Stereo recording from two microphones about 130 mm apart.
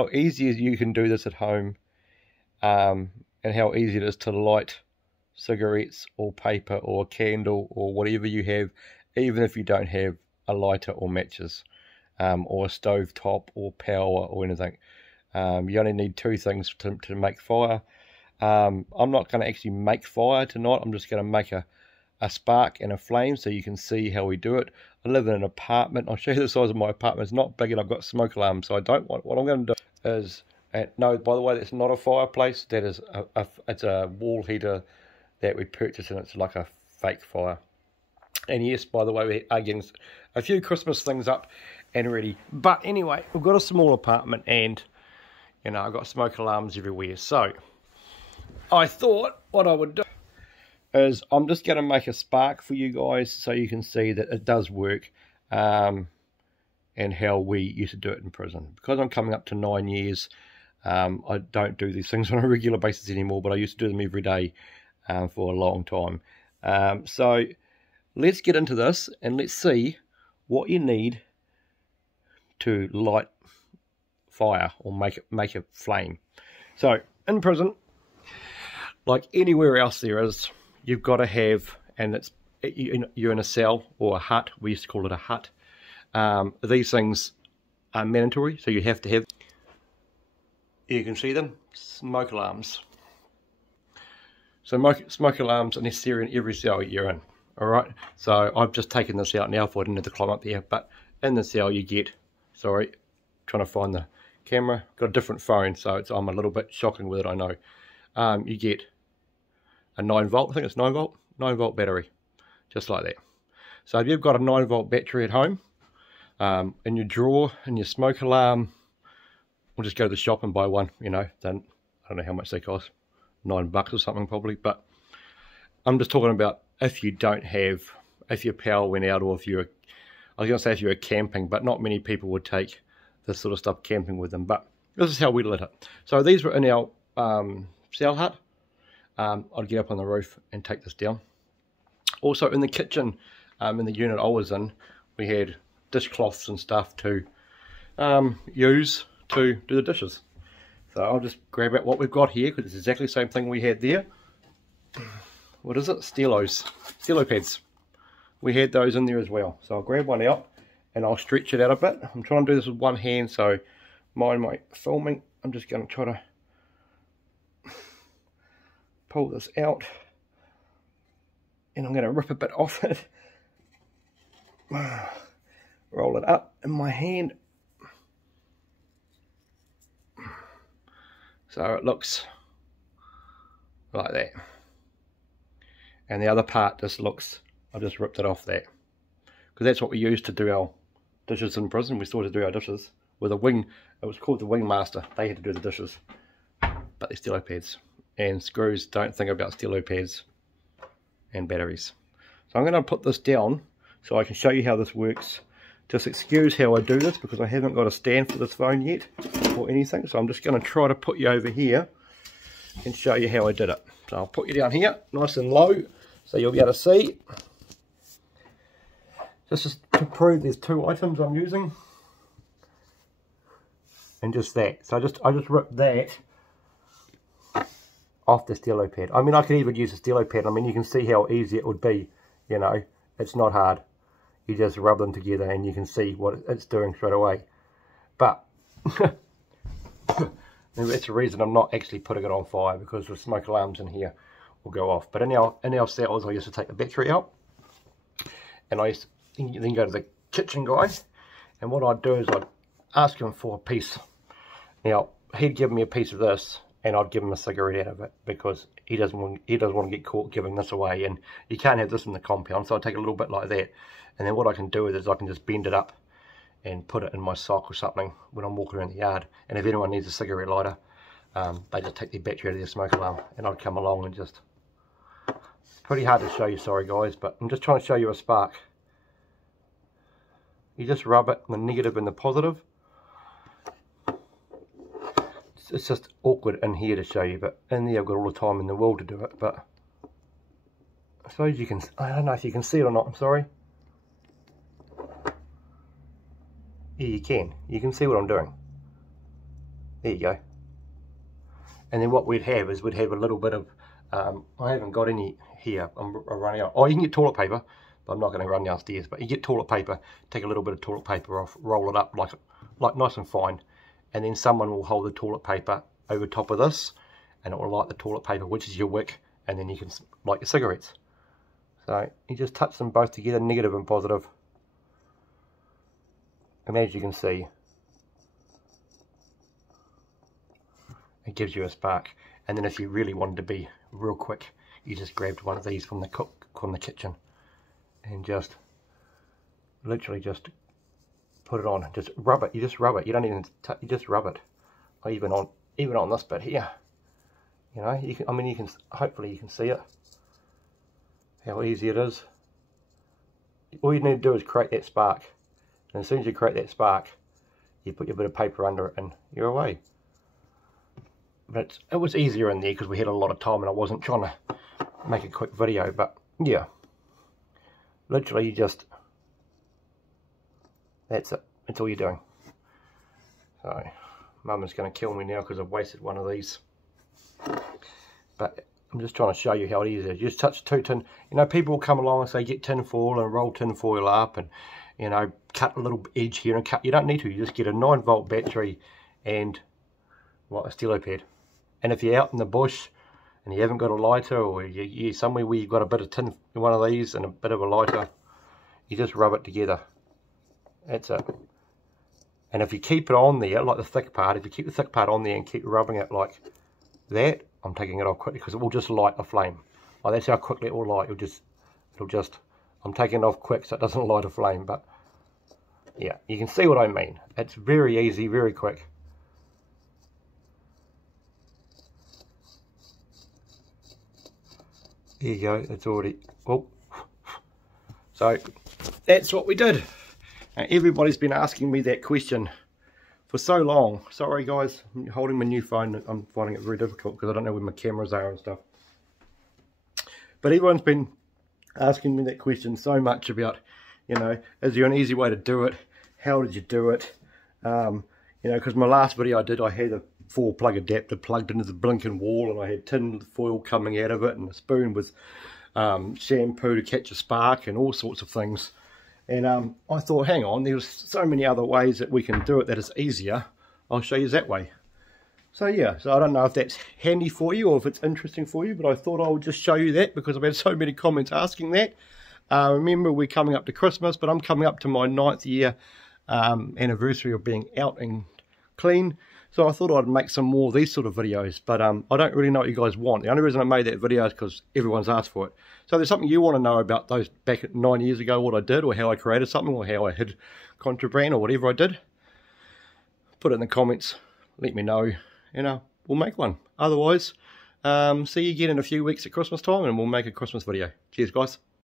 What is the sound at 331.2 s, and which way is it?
Speech, 5° right (ahead or behind).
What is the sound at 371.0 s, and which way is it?
Speech, 15° right (ahead or behind).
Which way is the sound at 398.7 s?
15° right (ahead or behind).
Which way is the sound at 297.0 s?
10° right (ahead or behind).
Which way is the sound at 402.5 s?
15° right (ahead or behind).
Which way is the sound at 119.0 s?
5° left (ahead or behind).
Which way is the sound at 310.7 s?
5° right (ahead or behind).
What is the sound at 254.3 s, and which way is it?
Speech, 10° right (ahead or behind).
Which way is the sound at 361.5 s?
10° right (ahead or behind).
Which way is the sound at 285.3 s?
5° right (ahead or behind).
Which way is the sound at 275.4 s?
Centre (ahead or behind).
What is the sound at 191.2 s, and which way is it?
Speech, 20° right (ahead or behind).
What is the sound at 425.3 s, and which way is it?
Speech, 15° right (ahead or behind).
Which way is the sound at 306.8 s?
Centre (ahead or behind).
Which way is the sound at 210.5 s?
5° right (ahead or behind).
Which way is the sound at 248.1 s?
15° right (ahead or behind).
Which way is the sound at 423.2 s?
35° left (ahead or behind).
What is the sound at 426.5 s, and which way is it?
Pant, 10° right (ahead or behind).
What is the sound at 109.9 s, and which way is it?
Speech, 5° right (ahead or behind).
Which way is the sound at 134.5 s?
Centre (ahead or behind).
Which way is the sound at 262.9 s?
Centre (ahead or behind).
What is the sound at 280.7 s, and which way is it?
Speech, 10° right (ahead or behind).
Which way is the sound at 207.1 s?
25° right (ahead or behind).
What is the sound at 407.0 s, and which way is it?
Speech, 5° right (ahead or behind).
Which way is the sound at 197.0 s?
Centre (ahead or behind).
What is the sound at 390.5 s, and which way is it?
Speech, 10° left (ahead or behind).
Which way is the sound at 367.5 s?
20° right (ahead or behind).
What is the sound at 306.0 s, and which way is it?
Speech, 15° left (ahead or behind).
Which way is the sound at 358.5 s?
20° right (ahead or behind).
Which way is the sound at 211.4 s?
20° right (ahead or behind).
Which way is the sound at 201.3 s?
Centre (ahead or behind).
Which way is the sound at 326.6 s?
20° right (ahead or behind).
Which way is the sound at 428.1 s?
5° right (ahead or behind).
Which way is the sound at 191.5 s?
5° right (ahead or behind).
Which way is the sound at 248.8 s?
Centre (ahead or behind).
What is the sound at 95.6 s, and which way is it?
Speech, centre (ahead or behind).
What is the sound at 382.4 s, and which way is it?
Speech, centre (ahead or behind).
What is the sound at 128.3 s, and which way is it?
Speech, centre (ahead or behind).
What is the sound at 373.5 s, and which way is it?
Speech, 10° right (ahead or behind).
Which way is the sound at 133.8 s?
15° right (ahead or behind).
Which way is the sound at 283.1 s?
10° right (ahead or behind).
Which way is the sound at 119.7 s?
Centre (ahead or behind).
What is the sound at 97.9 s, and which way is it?
Speech, 5° left (ahead or behind).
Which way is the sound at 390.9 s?
Centre (ahead or behind).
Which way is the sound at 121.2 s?
10° right (ahead or behind).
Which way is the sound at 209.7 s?
25° right (ahead or behind).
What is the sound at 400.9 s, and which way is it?
Speech, 15° right (ahead or behind).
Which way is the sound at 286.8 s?
5° right (ahead or behind).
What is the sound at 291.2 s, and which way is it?
Speech, 5° right (ahead or behind).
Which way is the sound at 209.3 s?
35° right (ahead or behind).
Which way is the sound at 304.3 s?
20° left (ahead or behind).